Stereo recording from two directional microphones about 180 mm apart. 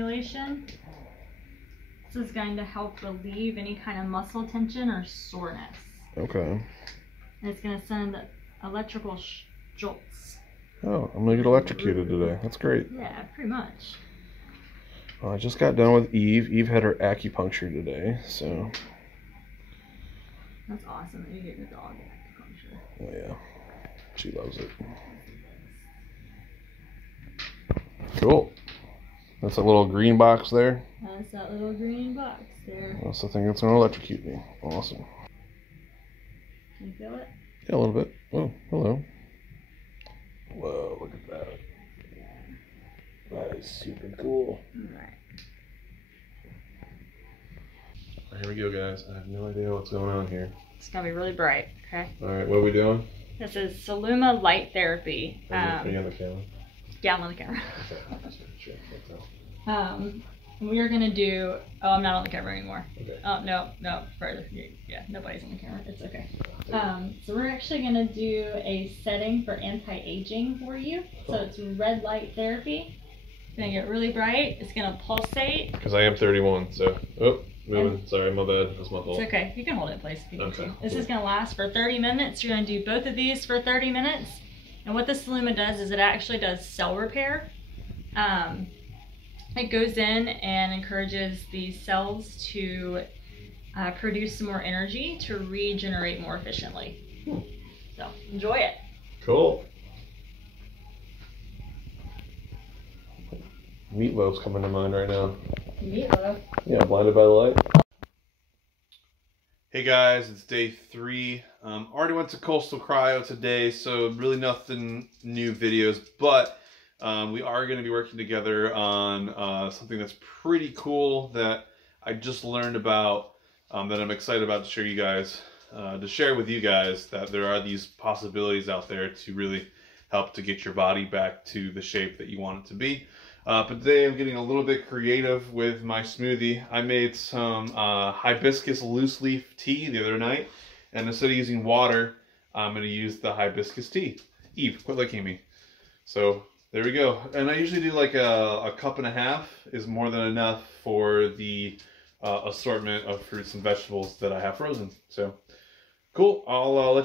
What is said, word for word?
This is going to help relieve any kind of muscle tension or soreness. Okay. And it's going to send electrical sh jolts. Oh, I'm going to get electrocuted today. That's great. Yeah, pretty much. Well, I just got done with Eve. Eve had her acupuncture today, so. That's awesome that you get your dog acupuncture. Oh, yeah. She loves it. Cool. That's a little green box there. That's that little green box there. That's the thing that's going to electrocute me. Awesome. Can you feel it? Yeah, a little bit. Oh, hello. Whoa, look at that. That is super cool. Alright. Here we go, guys. I have no idea what's going on here. It's going to be really bright, okay? Alright, what are we doing? This is Celluma Light Therapy. Are you, um, are you on the camera? Yeah, I'm on the camera. Okay, sure. Um, we are going to do... Oh, I'm not on the camera anymore. Okay. Oh, no, no, further. Yeah, nobody's on the camera. It's okay. Um, so we're actually going to do a setting for anti-aging for you. So it's red light therapy. It's going to get really bright. It's going to pulsate. Because I am thirty-one, so... Oh, moving. And, sorry, my bad. That's my fault. It's okay. You can hold it in place if you need okay, to. This cool. is going to last for thirty minutes. You're going to do both of these for thirty minutes. And what the Celluma does is it actually does cell repair. Um, it goes in and encourages the cells to uh, produce some more energy to regenerate more efficiently. Hmm. So enjoy it. Cool. Meatloaf's coming to mind right now. Meatloaf? Yeah, Blinded by the Light. Hey guys, it's day three. Um, already went to Coastal Cryo today, so really nothing new videos, but um, we are going to be working together on uh, something that's pretty cool that I just learned about, um, that I'm excited about to share you guys, uh, to share with you guys that there are these possibilities out there to really help to get your body back to the shape that you want it to be. Uh, but today I'm getting a little bit creative with my smoothie. I made some uh, hibiscus loose leaf tea the other night, and instead of using water, I'm going to use the hibiscus tea. Eve, quit licking me. So there we go. And I usually do like a, a cup and a half is more than enough for the uh, assortment of fruits and vegetables that I have frozen. So cool. I'll uh, let you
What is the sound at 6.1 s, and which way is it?
Speech, 15° right (ahead or behind).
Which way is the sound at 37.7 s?
10° right (ahead or behind).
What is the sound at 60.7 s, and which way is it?
Speech, 10° right (ahead or behind).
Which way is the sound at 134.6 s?
15° right (ahead or behind).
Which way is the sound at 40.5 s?
10° right (ahead or behind).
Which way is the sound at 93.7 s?
5° left (ahead or behind).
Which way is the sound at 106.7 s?
25° right (ahead or behind).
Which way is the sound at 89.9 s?
5° left (ahead or behind).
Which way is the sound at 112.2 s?
10° right (ahead or behind).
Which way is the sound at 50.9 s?
20° left (ahead or behind).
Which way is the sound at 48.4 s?
20° right (ahead or behind).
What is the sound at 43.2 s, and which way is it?
Speech, 15° right (ahead or behind).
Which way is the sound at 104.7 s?
20° right (ahead or behind).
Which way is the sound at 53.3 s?
Centre (ahead or behind).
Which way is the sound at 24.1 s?
10° right (ahead or behind).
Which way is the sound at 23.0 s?
10° right (ahead or behind).